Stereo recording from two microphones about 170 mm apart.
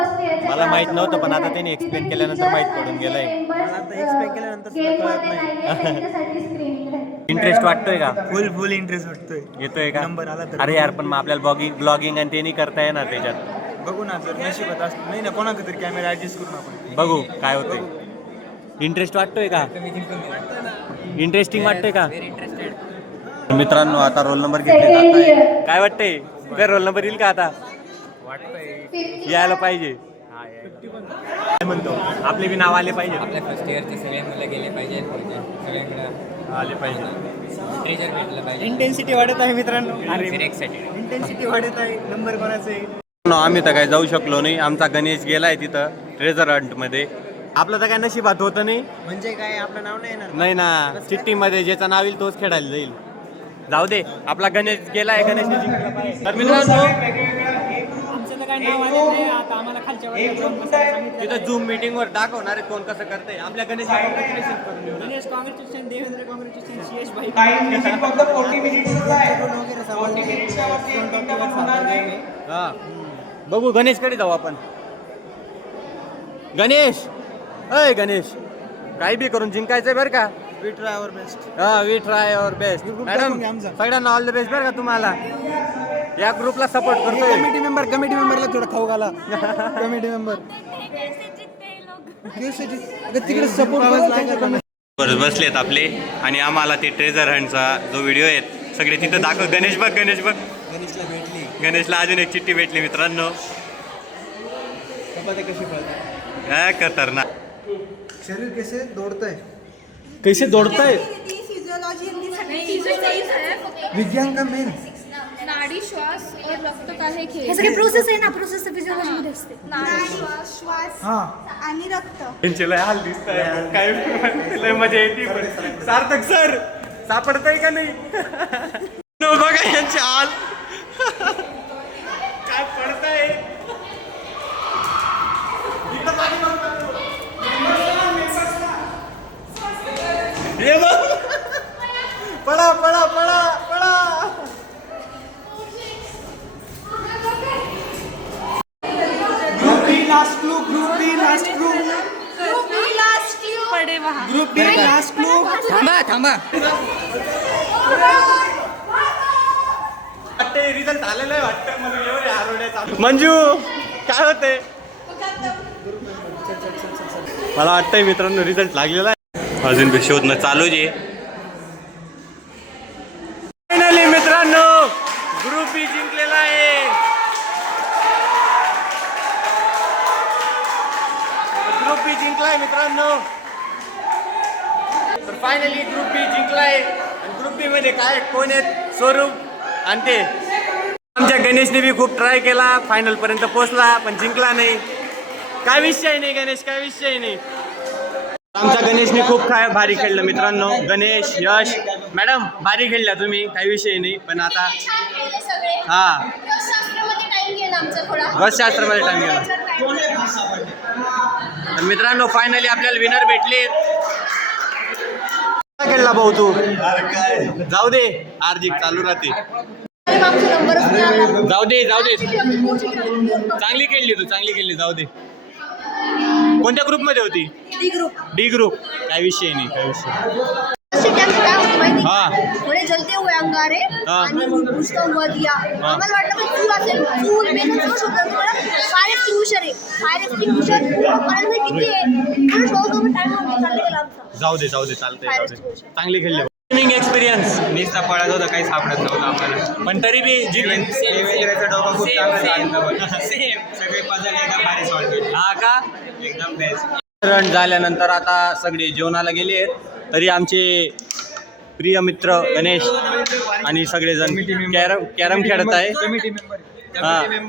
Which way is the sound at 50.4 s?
25° left (ahead or behind).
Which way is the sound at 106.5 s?
5° left (ahead or behind).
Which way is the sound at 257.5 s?
5° left (ahead or behind).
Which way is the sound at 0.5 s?
30° left (ahead or behind).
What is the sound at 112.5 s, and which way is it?
A woman's voice, 90° right.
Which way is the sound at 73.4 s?
25° right (ahead or behind).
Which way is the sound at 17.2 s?
15° left (ahead or behind).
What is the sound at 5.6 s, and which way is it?
A woman's voice, 30° left (ahead or behind).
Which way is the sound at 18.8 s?
45° left (ahead or behind).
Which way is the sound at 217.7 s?
20° right (ahead or behind).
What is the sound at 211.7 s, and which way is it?
A man's voice, 10° right (ahead or behind).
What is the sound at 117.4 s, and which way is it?
A woman's voice, 65° right (ahead or behind).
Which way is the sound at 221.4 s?
35° right (ahead or behind).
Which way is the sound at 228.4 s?
60° right (ahead or behind).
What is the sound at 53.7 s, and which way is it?
A man's voice, 10° left (ahead or behind).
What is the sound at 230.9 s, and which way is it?
Chatter, centre (ahead or behind).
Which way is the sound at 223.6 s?
35° right (ahead or behind).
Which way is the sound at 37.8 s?
35° right (ahead or behind).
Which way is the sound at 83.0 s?
10° left (ahead or behind).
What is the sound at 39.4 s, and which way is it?
A man's voice, 25° right (ahead or behind).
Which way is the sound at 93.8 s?
65° left (ahead or behind).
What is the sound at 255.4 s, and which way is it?
A man's voice, 60° right (ahead or behind).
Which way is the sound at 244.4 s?
25° right (ahead or behind).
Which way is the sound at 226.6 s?
55° right (ahead or behind).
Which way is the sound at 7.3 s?
10° left (ahead or behind).